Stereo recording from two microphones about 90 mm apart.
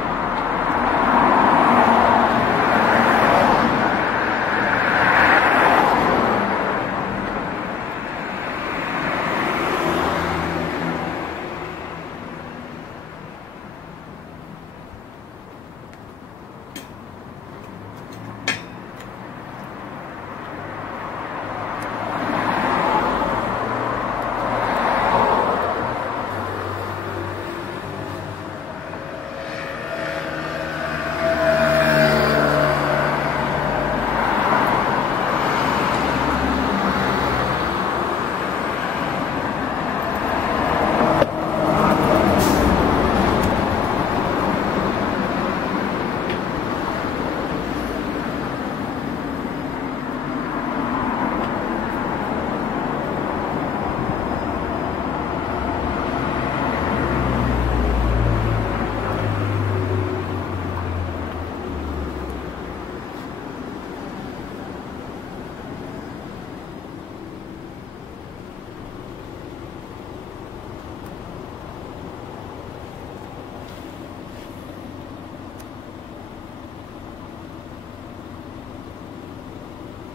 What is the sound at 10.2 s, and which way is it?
Vehicle, 10° left (ahead or behind).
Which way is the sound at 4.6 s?
20° right (ahead or behind).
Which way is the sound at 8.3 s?
25° right (ahead or behind).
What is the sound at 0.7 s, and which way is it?
Vehicle, 20° right (ahead or behind).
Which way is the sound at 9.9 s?
10° right (ahead or behind).